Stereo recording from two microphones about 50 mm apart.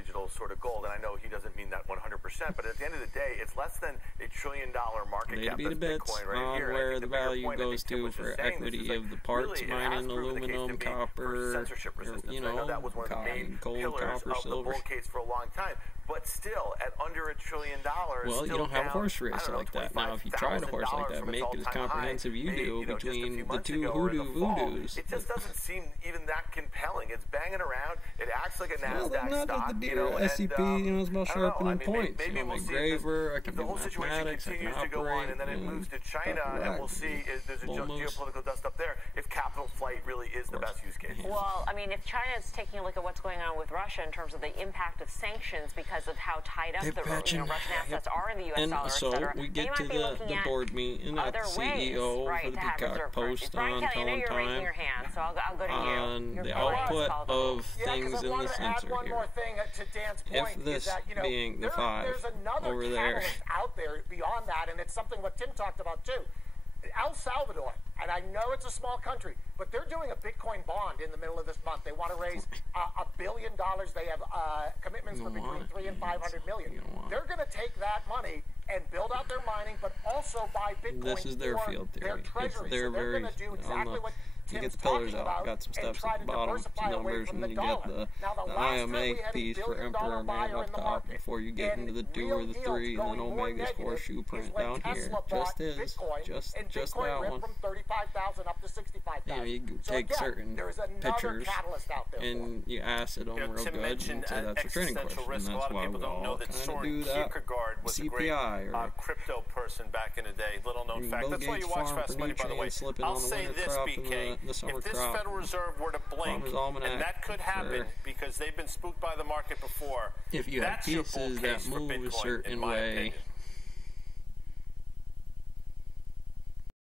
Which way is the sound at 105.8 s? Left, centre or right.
Centre.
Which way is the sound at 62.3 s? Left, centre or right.
Centre.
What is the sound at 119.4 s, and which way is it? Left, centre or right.
Speech, centre.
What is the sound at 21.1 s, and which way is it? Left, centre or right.
Speech, centre.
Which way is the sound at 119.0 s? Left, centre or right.
Centre.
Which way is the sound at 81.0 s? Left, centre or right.
Centre.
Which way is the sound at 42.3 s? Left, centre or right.
Centre.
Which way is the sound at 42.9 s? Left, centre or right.
Centre.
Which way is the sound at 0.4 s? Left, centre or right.
Centre.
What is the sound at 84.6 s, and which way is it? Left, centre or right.
Speech, centre.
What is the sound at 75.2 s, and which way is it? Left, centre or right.
Speech, centre.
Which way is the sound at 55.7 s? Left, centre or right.
Centre.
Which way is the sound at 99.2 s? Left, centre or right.
Centre.